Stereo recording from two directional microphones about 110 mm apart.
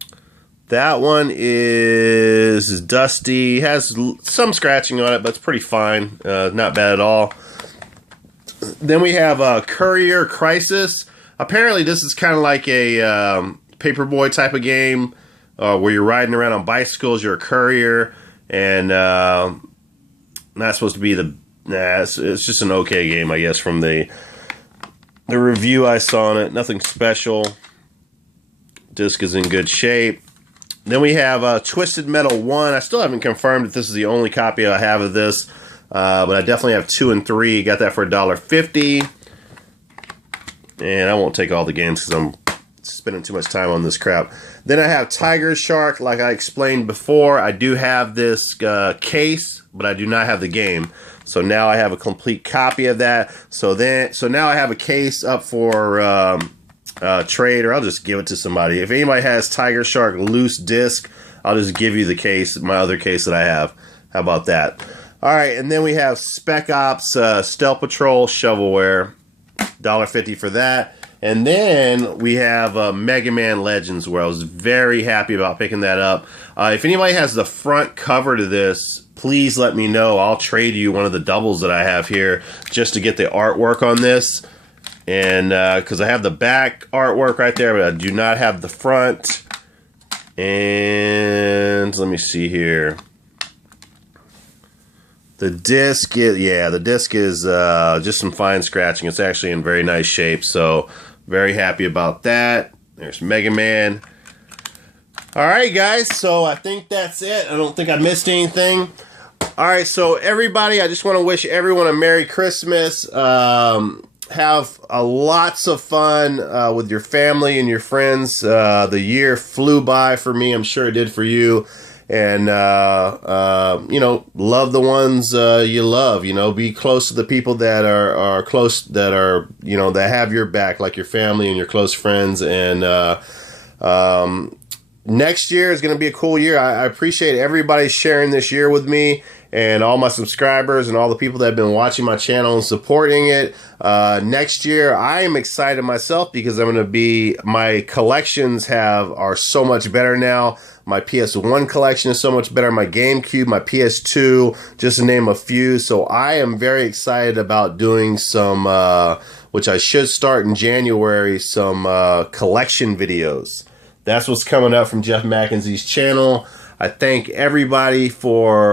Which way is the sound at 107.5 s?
90° right.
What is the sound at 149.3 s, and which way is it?
Speech, 40° right (ahead or behind).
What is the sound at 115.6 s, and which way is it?
Speech, 40° right (ahead or behind).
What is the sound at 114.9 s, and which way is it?
Speech, 30° right (ahead or behind).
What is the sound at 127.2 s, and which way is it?
Speech, 30° right (ahead or behind).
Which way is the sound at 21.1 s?
20° right (ahead or behind).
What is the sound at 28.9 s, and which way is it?
Speech, 15° right (ahead or behind).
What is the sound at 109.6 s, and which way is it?
Speech, 25° right (ahead or behind).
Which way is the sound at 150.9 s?
40° right (ahead or behind).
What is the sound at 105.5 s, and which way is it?
Speech, 15° right (ahead or behind).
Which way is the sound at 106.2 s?
45° right (ahead or behind).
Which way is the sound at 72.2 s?
25° right (ahead or behind).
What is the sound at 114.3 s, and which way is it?
Speech, 40° right (ahead or behind).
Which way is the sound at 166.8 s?
20° right (ahead or behind).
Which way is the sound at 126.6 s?
45° right (ahead or behind).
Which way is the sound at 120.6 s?
60° right (ahead or behind).